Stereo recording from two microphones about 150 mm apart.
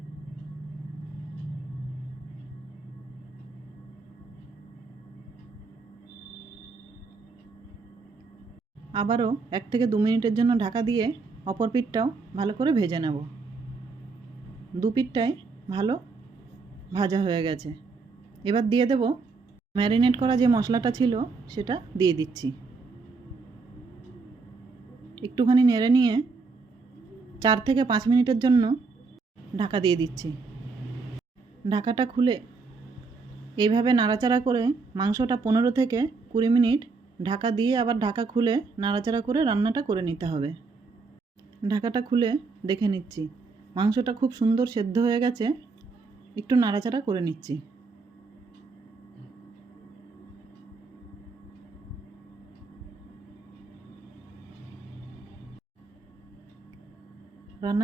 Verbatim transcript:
আবারও এক থেকে দু মিনিটের জন্য ঢাকা দিয়ে অপর পিঠটাও ভালো করে ভেজে নেব। দু পিঠটাই ভালো ভাজা হয়ে গেছে। এবার দিয়ে দেব ম্যারিনেট করা যে মশলাটা ছিল সেটা দিয়ে দিচ্ছি। একটুখানি নেড়ে নিয়ে চার থেকে পাঁচ মিনিটের জন্য ঢাকা দিয়ে দিচ্ছি। ঢাকাটা খুলে এইভাবে নাড়াচাড়া করে মাংসটা পনেরো থেকে কুড়ি মিনিট ঢাকা দিয়ে আবার ঢাকা খুলে নাড়াচাড়া করে রান্নাটা করে নিতে হবে। ঢাকাটা খুলে দেখে নিচ্ছি মাংসটা খুব সুন্দর সেদ্ধ হয়ে গেছে। একটু নাড়াচাড়া করে নিচ্ছি। রান্না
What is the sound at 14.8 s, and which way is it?
Speech, 25° right (ahead or behind).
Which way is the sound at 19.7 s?
35° right (ahead or behind).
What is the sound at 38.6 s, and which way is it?
Speech, 25° right (ahead or behind).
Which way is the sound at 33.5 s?
25° right (ahead or behind).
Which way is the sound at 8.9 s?
35° right (ahead or behind).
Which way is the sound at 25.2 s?
30° right (ahead or behind).